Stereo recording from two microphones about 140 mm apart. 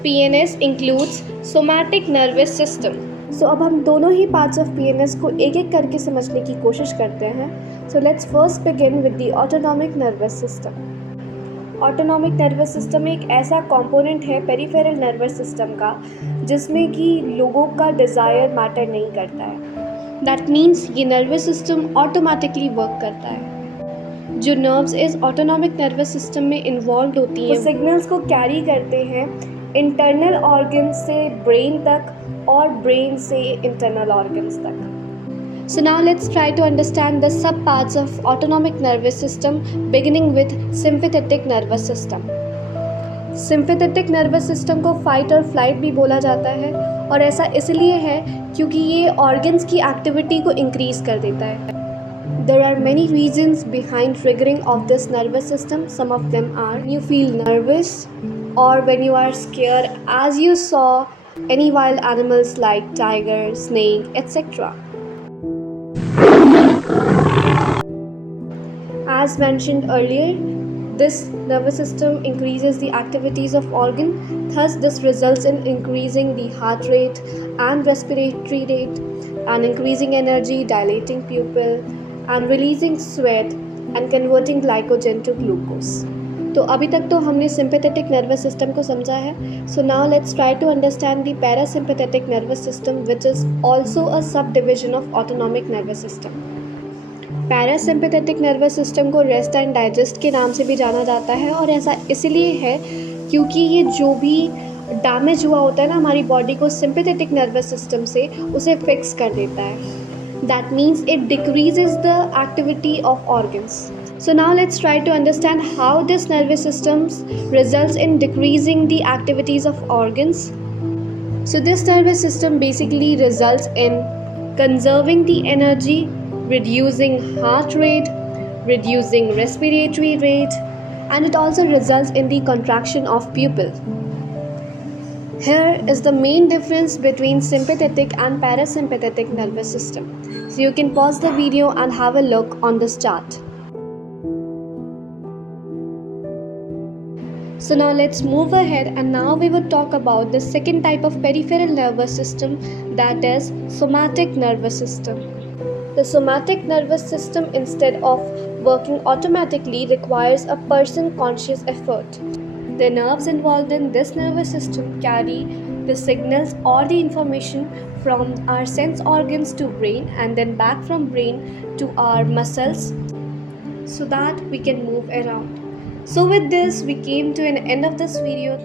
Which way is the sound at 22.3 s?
35° right (ahead or behind).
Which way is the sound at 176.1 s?
65° right (ahead or behind).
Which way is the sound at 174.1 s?
90° right.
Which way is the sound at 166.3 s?
55° right (ahead or behind).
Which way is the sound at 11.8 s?
45° right (ahead or behind).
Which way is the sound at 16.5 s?
50° right (ahead or behind).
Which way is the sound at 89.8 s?
40° right (ahead or behind).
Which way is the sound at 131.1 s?
35° right (ahead or behind).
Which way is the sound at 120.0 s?
55° right (ahead or behind).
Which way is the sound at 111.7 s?
35° right (ahead or behind).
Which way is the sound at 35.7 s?
40° right (ahead or behind).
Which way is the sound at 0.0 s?
55° right (ahead or behind).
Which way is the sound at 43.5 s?
35° right (ahead or behind).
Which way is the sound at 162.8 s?
55° right (ahead or behind).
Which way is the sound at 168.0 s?
75° right (ahead or behind).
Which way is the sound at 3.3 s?
45° right (ahead or behind).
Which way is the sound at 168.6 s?
55° right (ahead or behind).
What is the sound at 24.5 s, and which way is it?
A woman's voice, 40° right (ahead or behind).